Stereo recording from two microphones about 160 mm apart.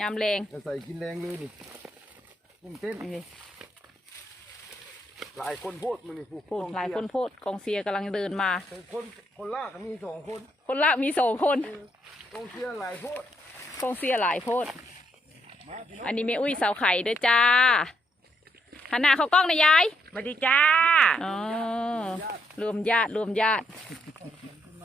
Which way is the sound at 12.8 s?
15° left (ahead or behind).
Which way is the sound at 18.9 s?
5° left (ahead or behind).